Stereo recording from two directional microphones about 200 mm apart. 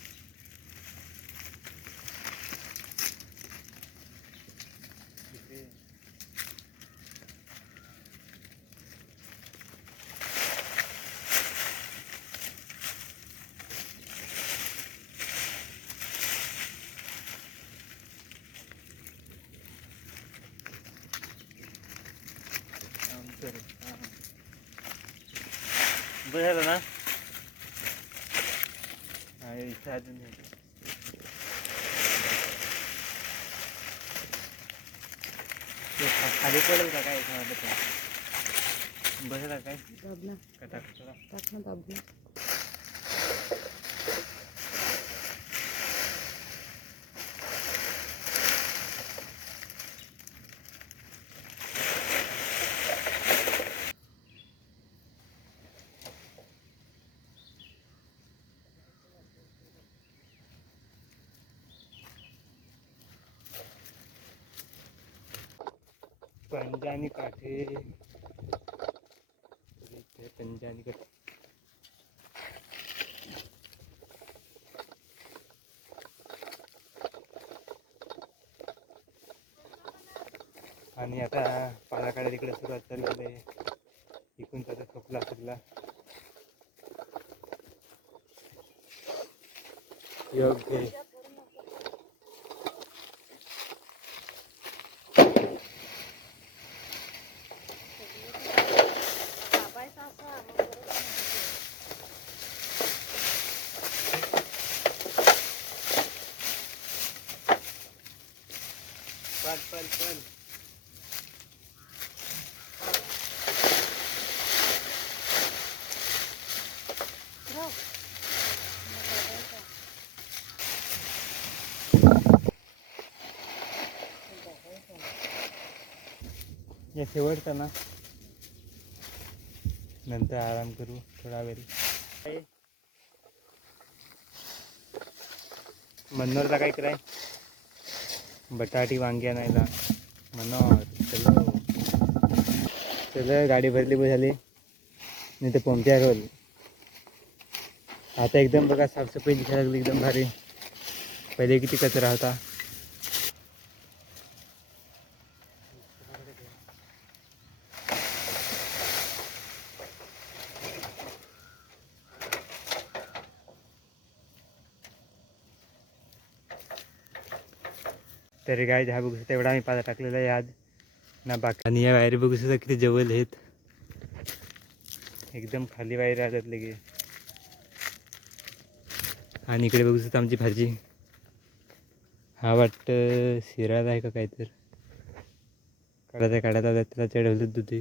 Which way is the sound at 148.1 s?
35° left (ahead or behind).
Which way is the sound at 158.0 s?
15° left (ahead or behind).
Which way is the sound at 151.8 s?
45° left (ahead or behind).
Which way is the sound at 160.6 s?
15° left (ahead or behind).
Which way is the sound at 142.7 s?
35° left (ahead or behind).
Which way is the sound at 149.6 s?
75° left (ahead or behind).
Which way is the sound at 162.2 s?
10° left (ahead or behind).